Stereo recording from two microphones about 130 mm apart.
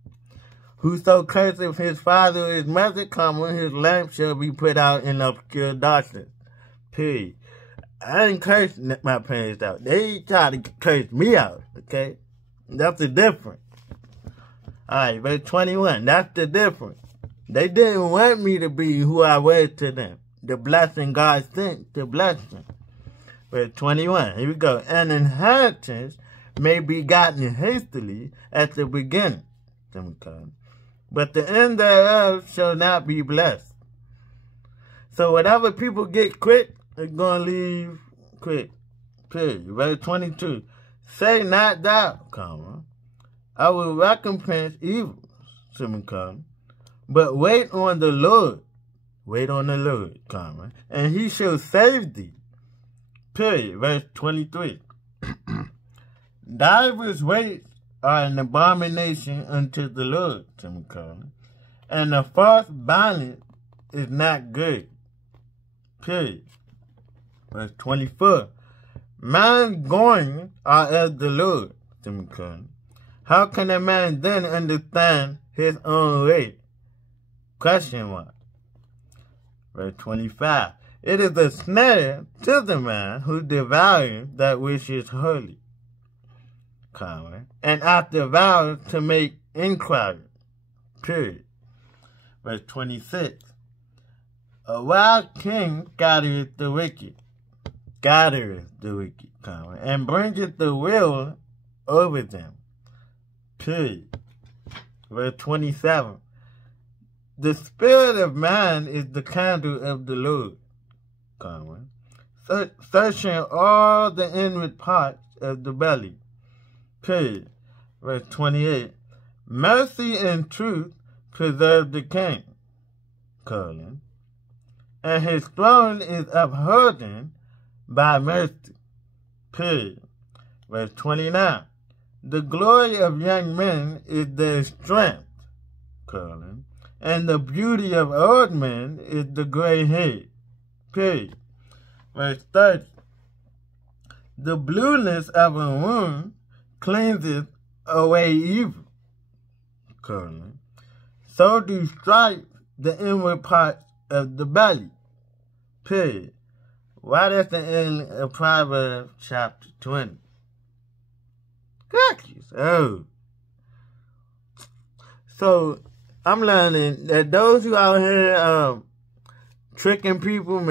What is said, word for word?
Whoso curseth his father or his mother, comma, his lamp shall be put out in obscure darkness. Period. I ain't cursing my parents out. They try to curse me out, okay? That's the difference. Alright, verse twenty-one. That's the difference. They didn't want me to be who I was to them. The blessing God sent to bless them. Verse twenty-one. Here we go. An inheritance may be gotten hastily at the beginning, but the end thereof shall not be blessed. So whatever people get quick, they're going to leave quick. Period. Verse twenty-two. Say not thou, comma, I will recompense evil, semicolon, but wait on the Lord. Wait on the Lord, comma, and he shall save thee. Period. Verse twenty-three. Divers waits are an abomination unto the Lord, semicolon, and a false balance is not good. Period. Verse twenty-four. Man's goings are of the Lord, semicolon. How can a man then understand his own way? Question mark. Verse twenty-five. It is a snare to the man who devours that which is holy, comma, and after vows to make inquiry. Period. Verse twenty-six. A wild king gathereth the wicked, gathereth the wicked, comma, and bringeth the will over them. Period. Verse twenty-seven. The spirit of man is the candle of the Lord, comma, searching all the inward parts of the belly. Period. Verse twenty-eight. Mercy and truth preserve the king, colon, and his throne is upholden by mercy. Period. Verse twenty-nine. The glory of young men is their strength, colon, and the beauty of old men is the gray hair. Period. Verse thirty. The blueness of a wound cleanseth away evil, colon. So do stripes the inward parts of the belly. Period. Right at the end of Proverbs chapter twenty. Oh. So I'm learning that those who out here um, tricking people,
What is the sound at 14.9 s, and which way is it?
A man's voice, 15° left (ahead or behind).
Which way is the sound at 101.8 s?
15° left (ahead or behind).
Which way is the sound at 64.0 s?
20° left (ahead or behind).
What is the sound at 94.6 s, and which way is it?
Speech, 10° left (ahead or behind).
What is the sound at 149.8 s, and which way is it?
A man's voice, 10° left (ahead or behind).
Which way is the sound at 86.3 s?
15° left (ahead or behind).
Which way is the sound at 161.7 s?
10° left (ahead or behind).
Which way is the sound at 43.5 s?
15° left (ahead or behind).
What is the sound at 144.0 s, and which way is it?
Speech, 10° left (ahead or behind).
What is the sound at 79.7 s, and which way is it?
A man's voice, 15° left (ahead or behind).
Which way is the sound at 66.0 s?
15° left (ahead or behind).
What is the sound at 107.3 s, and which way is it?
Speech, 15° left (ahead or behind).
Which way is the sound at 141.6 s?
15° left (ahead or behind).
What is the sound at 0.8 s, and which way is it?
A man's voice, 20° left (ahead or behind).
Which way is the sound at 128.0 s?
15° left (ahead or behind).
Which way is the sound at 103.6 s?
15° left (ahead or behind).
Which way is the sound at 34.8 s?
15° left (ahead or behind).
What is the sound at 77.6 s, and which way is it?
A man's voice, 15° left (ahead or behind).